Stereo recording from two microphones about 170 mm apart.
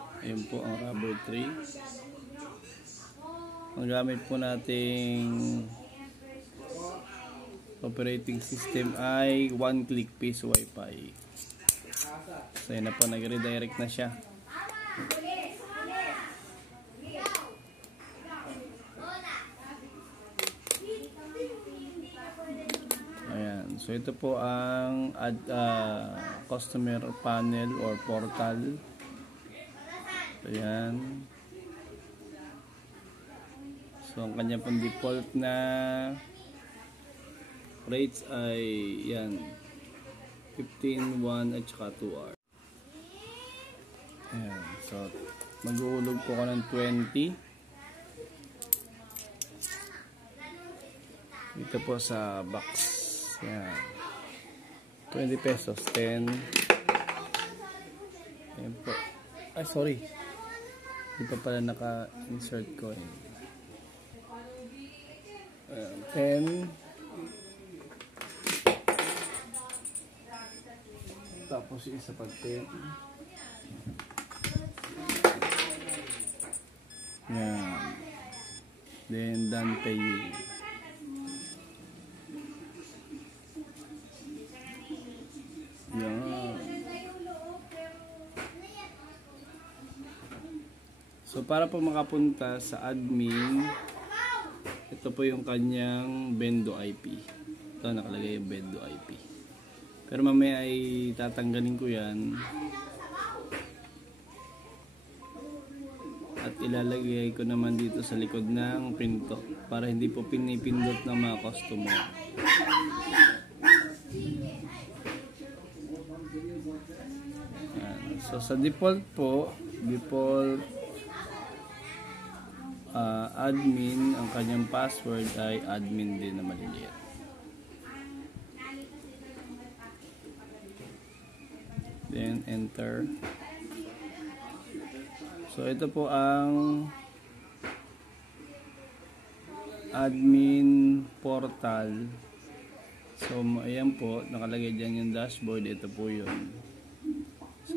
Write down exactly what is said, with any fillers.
Ayan po ang rubber tree. Ang gamit po nating operating system ay one click Peace Wi-Fi. So yun na po, nag-redirect na siya. Ayan. So ito po ang ad, uh, customer panel or portal. Ayan. So ang kanya pong default na rates ay yan fifteen, one at saka two hour. Ayan. So mag-uulog po ko ng twenty. Ito po sa box. Ayan. twenty pesos. ten. Ayan po. Ay sorry. Ito pala naka-insert ko. Ayan. ten. Tapos yung isa pag ten. Ayan. Then done paying. Ayan. So para po makapunta sa admin, ito po yung kanyang Bendo I P. Ito nakalagay yung Bendo I P. Pero mamaya ay tatanggalin ko yan at ilalagay ko naman dito sa likod ng pinto para hindi po pinipindot ng mga customer. Yan. So sa default po, default uh, admin, ang kanyang password ay admin din na maliliit. Then enter. So ito po ang admin portal. So ayan po, nakalagay dyan yung dashboard. Ito po yun.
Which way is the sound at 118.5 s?
10° left (ahead or behind).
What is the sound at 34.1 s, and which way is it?
Speech, 5° left (ahead or behind).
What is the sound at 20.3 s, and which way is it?
Camera, 20° right (ahead or behind).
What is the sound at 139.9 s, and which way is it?
Speech, 5° left (ahead or behind).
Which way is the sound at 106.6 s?
Centre (ahead or behind).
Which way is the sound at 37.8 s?
Centre (ahead or behind).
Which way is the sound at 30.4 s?
10° left (ahead or behind).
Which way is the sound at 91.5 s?
5° left (ahead or behind).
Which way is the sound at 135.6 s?
10° left (ahead or behind).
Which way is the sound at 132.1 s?
10° left (ahead or behind).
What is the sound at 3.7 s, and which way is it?
Speech, 15° left (ahead or behind).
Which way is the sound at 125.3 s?
5° left (ahead or behind).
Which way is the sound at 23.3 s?
10° left (ahead or behind).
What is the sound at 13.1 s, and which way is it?
Speech, 5° left (ahead or behind).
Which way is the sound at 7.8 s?
10° left (ahead or behind).